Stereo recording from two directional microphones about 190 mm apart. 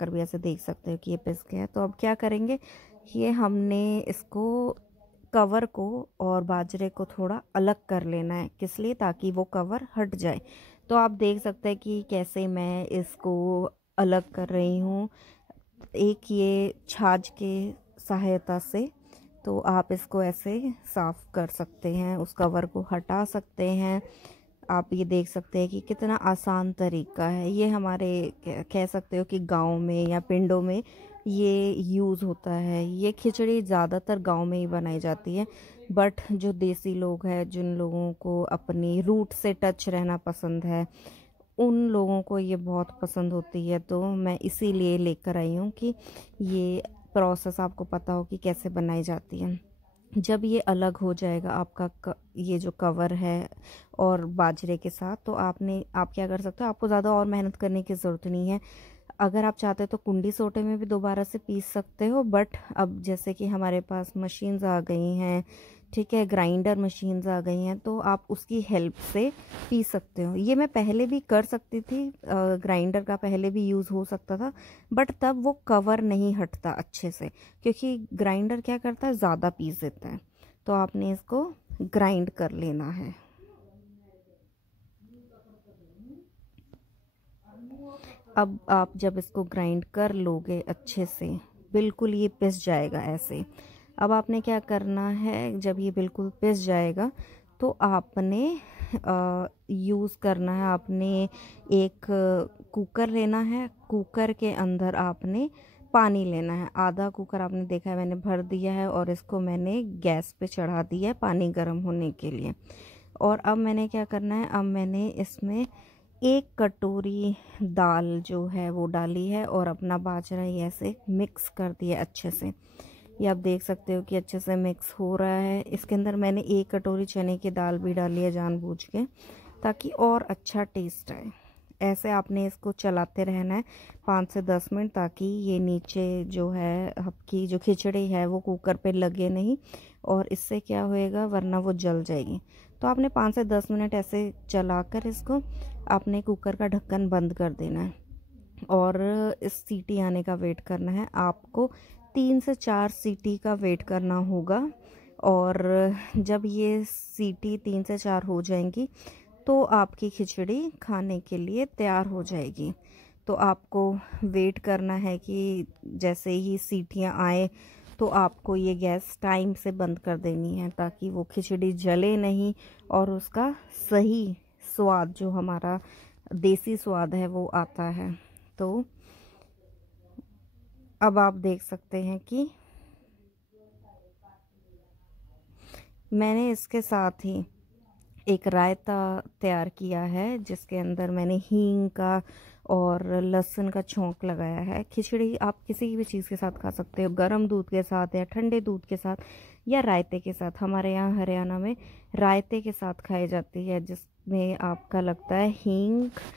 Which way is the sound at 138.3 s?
25° left (ahead or behind).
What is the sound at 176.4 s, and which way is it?
Speech, 10° left (ahead or behind).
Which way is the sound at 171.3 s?
10° left (ahead or behind).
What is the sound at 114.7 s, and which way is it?
A woman's voice, 10° left (ahead or behind).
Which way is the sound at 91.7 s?
10° left (ahead or behind).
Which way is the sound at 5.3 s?
10° left (ahead or behind).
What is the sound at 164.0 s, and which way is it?
Speech, 15° left (ahead or behind).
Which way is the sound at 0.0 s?
15° left (ahead or behind).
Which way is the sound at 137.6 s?
10° left (ahead or behind).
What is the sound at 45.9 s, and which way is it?
A woman's voice, 10° left (ahead or behind).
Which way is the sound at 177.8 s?
15° left (ahead or behind).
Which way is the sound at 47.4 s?
25° left (ahead or behind).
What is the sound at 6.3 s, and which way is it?
A woman's voice, 15° left (ahead or behind).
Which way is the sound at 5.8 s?
30° left (ahead or behind).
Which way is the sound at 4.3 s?
25° left (ahead or behind).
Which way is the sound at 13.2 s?
25° left (ahead or behind).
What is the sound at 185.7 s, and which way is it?
A woman's voice, 15° left (ahead or behind).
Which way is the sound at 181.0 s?
20° left (ahead or behind).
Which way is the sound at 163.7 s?
25° left (ahead or behind).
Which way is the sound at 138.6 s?
10° left (ahead or behind).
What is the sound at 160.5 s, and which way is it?
Speech, 15° left (ahead or behind).